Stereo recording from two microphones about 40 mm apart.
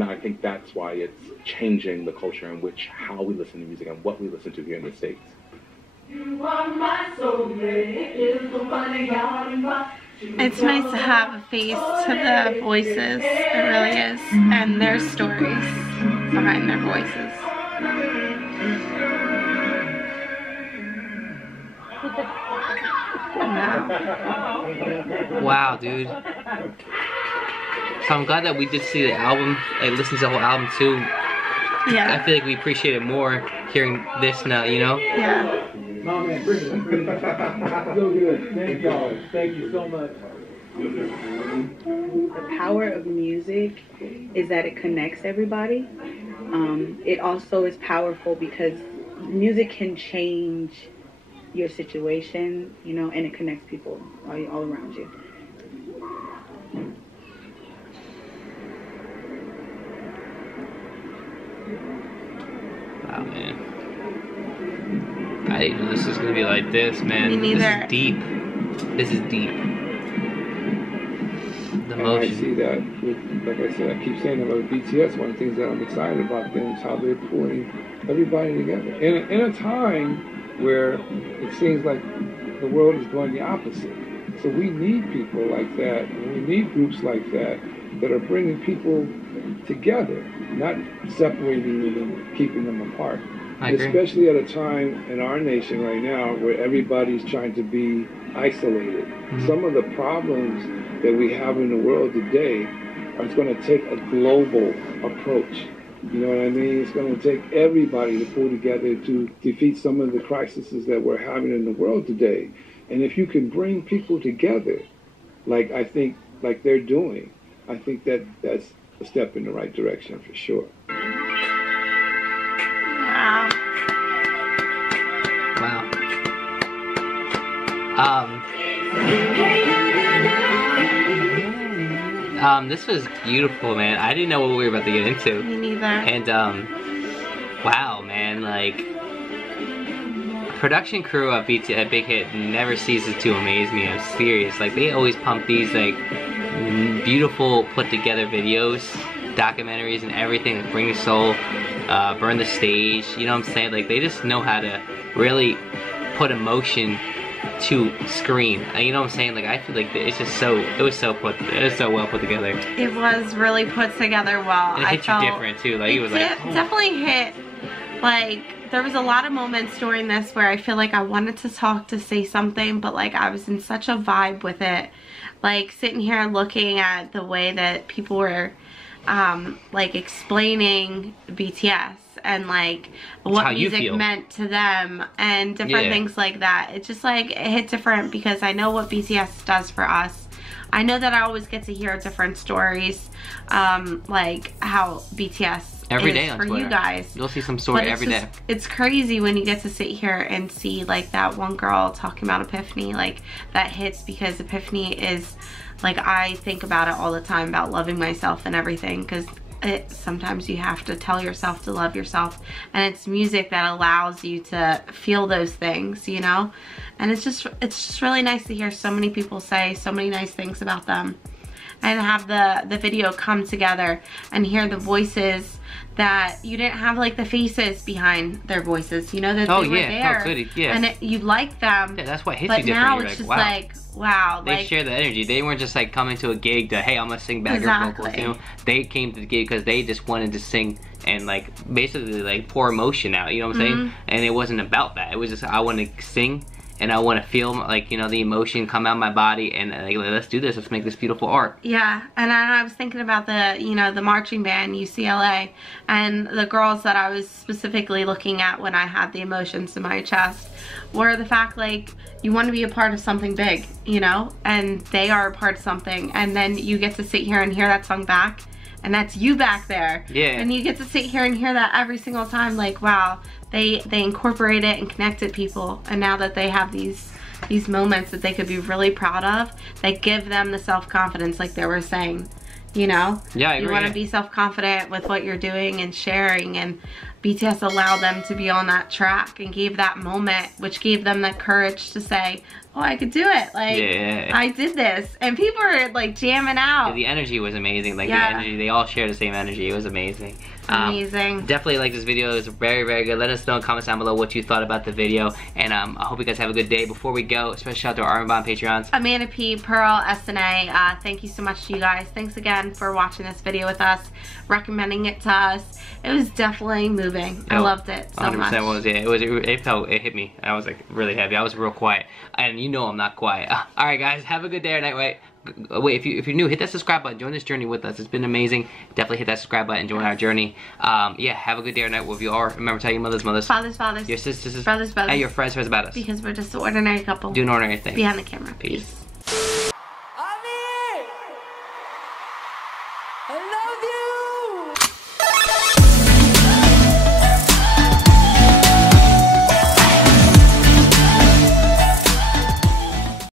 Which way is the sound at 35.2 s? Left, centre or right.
Centre.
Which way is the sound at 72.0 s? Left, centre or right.
Centre.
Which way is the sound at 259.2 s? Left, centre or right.
Centre.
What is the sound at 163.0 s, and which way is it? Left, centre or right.
A woman's voice, centre.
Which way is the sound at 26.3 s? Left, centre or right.
Centre.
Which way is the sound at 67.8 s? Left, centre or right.
Centre.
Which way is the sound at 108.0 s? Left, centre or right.
Centre.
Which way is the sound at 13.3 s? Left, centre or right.
Centre.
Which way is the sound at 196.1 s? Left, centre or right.
Centre.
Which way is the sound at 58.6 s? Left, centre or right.
Centre.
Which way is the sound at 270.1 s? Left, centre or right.
Centre.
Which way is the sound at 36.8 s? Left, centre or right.
Centre.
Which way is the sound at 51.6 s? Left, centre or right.
Centre.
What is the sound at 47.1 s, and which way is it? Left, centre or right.
A man's voice, centre.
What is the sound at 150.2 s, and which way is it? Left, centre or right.
Speech, centre.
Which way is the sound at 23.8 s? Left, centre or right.
Centre.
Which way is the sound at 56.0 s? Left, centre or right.
Centre.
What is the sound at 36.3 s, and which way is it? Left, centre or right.
Speech, centre.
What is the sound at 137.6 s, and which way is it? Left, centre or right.
Music, centre.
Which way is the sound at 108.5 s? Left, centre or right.
Centre.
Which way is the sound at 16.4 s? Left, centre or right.
Centre.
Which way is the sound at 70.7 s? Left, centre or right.
Centre.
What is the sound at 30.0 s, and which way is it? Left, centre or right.
Speech, centre.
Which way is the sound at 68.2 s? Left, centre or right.
Centre.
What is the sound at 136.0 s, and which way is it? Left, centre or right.
Speech, centre.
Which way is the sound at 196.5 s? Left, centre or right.
Centre.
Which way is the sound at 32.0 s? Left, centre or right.
Centre.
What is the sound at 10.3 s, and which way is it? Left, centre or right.
Music, centre.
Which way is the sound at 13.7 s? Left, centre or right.
Centre.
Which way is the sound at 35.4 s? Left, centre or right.
Centre.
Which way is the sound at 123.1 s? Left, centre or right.
Centre.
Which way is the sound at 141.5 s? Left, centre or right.
Centre.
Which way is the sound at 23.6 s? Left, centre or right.
Centre.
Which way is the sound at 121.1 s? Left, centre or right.
Left.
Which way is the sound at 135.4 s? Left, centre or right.
Centre.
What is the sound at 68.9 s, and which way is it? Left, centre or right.
Music, left.